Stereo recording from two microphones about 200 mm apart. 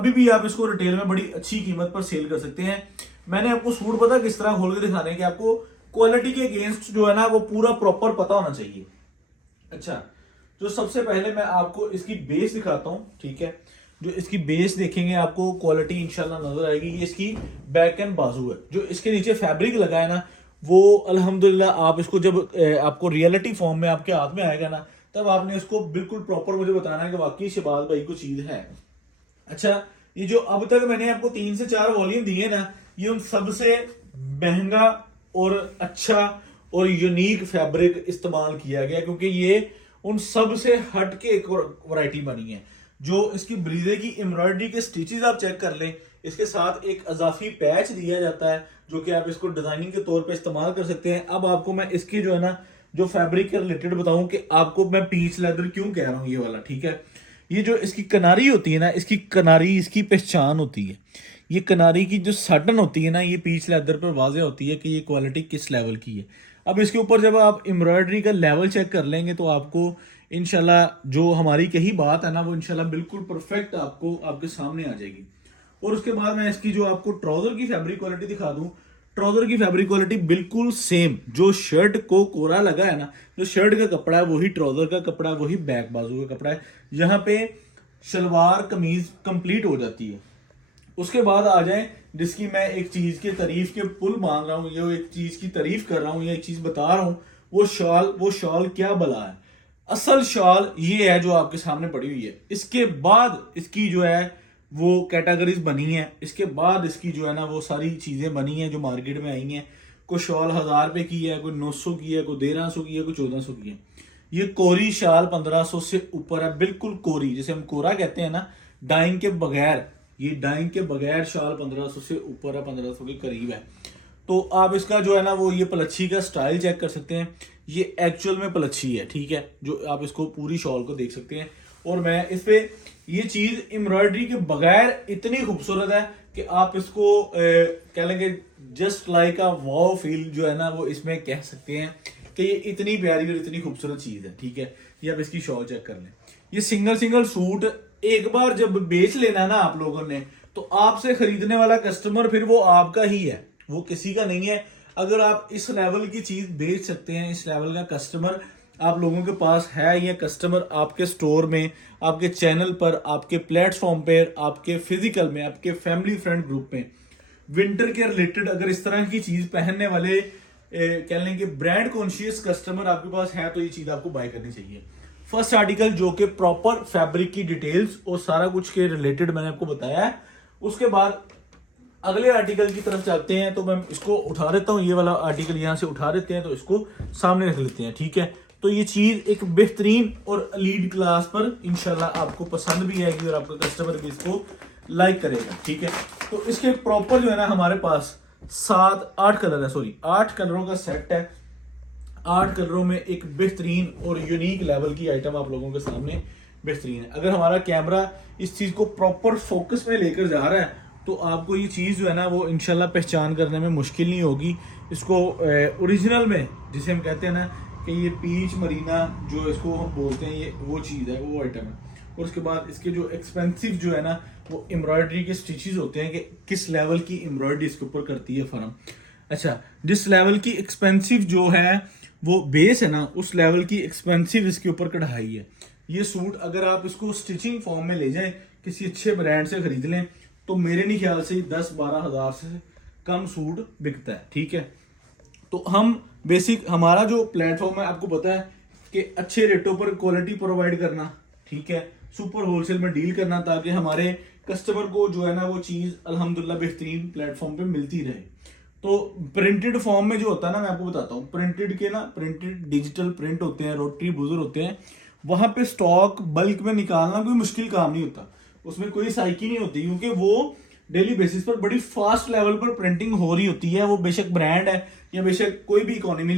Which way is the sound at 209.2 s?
45° right (ahead or behind).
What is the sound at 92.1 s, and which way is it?
Speech, 45° right (ahead or behind).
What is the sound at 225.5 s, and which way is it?
A man's voice, 60° right (ahead or behind).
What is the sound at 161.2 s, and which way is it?
A man's voice, 45° right (ahead or behind).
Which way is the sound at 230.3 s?
55° right (ahead or behind).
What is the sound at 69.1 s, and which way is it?
Speech, 55° right (ahead or behind).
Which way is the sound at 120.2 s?
55° right (ahead or behind).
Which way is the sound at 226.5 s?
40° right (ahead or behind).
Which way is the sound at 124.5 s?
35° right (ahead or behind).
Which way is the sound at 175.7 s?
30° right (ahead or behind).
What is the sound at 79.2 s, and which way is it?
Speech, 55° right (ahead or behind).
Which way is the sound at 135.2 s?
35° right (ahead or behind).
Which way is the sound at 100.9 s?
35° right (ahead or behind).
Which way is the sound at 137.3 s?
35° right (ahead or behind).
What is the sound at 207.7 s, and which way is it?
Speech, 25° right (ahead or behind).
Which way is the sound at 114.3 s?
45° right (ahead or behind).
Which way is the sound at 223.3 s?
55° right (ahead or behind).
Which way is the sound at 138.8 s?
35° right (ahead or behind).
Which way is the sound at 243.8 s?
55° right (ahead or behind).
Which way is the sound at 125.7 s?
40° right (ahead or behind).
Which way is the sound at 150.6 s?
45° right (ahead or behind).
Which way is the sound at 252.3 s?
50° right (ahead or behind).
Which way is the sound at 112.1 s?
40° right (ahead or behind).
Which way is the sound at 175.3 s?
45° right (ahead or behind).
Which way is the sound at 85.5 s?
50° right (ahead or behind).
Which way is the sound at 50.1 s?
50° right (ahead or behind).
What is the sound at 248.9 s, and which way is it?
Speech, 45° right (ahead or behind).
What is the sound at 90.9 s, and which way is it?
Speech, 50° right (ahead or behind).